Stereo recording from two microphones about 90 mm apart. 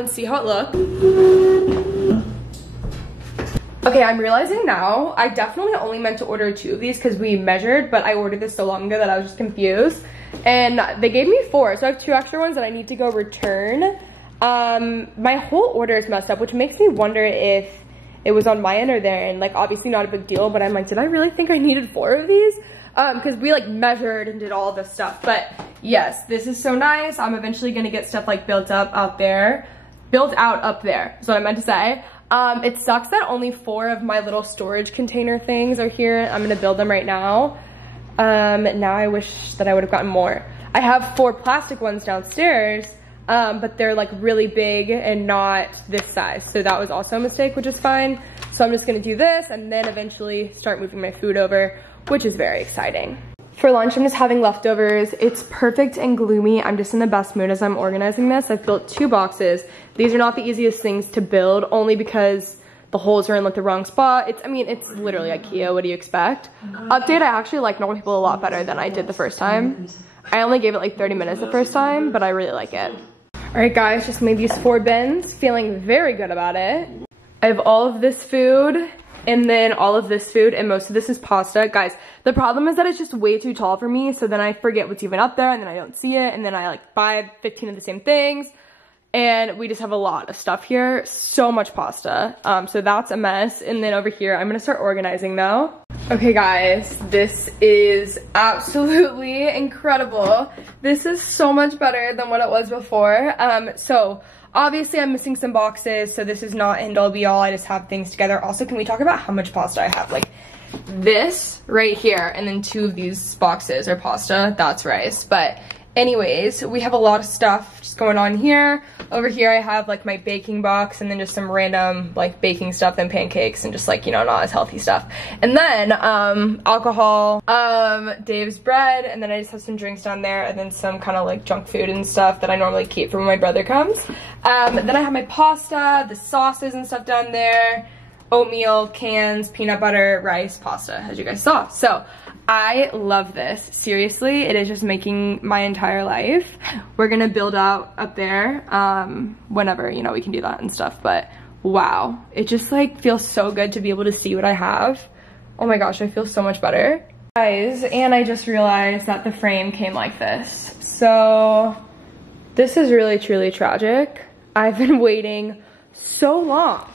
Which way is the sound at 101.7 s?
20° right (ahead or behind).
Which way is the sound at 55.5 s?
15° left (ahead or behind).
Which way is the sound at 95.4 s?
20° right (ahead or behind).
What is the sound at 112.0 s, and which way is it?
A woman's voice, 15° right (ahead or behind).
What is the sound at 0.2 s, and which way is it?
Speech, 10° right (ahead or behind).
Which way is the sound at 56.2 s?
Centre (ahead or behind).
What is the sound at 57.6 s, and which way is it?
A woman's voice, 20° right (ahead or behind).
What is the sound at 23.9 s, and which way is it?
A man's voice, 20° right (ahead or behind).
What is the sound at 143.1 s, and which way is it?
A woman's voice, 20° right (ahead or behind).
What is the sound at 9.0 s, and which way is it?
Speech, 20° left (ahead or behind).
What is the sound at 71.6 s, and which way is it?
A woman's voice, 20° right (ahead or behind).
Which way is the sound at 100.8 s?
20° left (ahead or behind).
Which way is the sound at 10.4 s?
15° right (ahead or behind).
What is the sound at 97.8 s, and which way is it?
A woman's voice, 20° right (ahead or behind).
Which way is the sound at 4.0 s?
20° right (ahead or behind).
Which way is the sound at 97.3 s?
20° left (ahead or behind).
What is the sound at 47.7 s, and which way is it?
A woman's voice, 20° right (ahead or behind).